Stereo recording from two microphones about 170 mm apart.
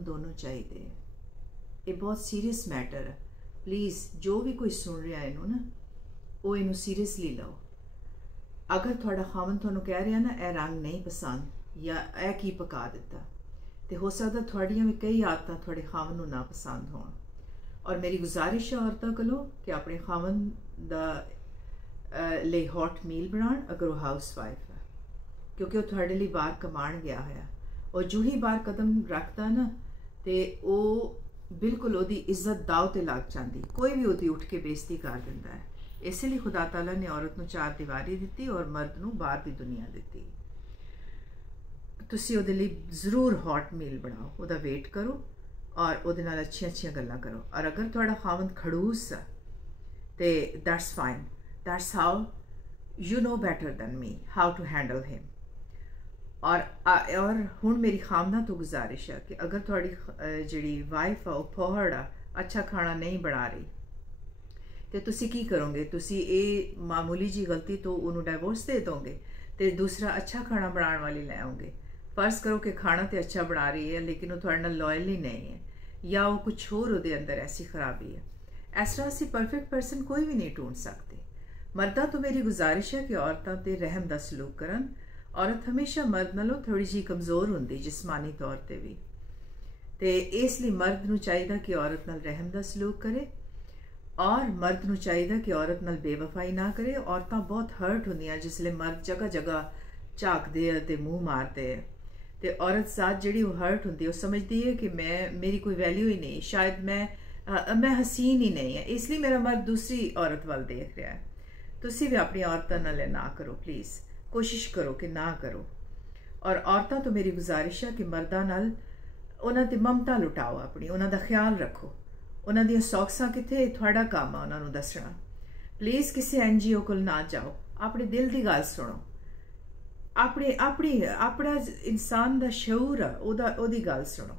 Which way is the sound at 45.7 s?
20° right (ahead or behind).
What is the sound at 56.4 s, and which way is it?
Speech, 15° right (ahead or behind).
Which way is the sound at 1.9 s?
15° right (ahead or behind).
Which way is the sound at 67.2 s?
10° right (ahead or behind).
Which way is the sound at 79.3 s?
15° right (ahead or behind).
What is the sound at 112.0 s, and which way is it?
Speech, 15° right (ahead or behind).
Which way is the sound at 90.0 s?
15° right (ahead or behind).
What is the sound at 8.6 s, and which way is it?
A woman's voice, 15° right (ahead or behind).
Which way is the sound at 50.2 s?
15° right (ahead or behind).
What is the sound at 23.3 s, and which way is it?
Speech, 20° right (ahead or behind).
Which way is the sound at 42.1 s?
15° right (ahead or behind).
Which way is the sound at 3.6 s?
15° right (ahead or behind).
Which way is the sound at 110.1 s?
15° right (ahead or behind).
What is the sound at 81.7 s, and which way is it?
Speech, 15° right (ahead or behind).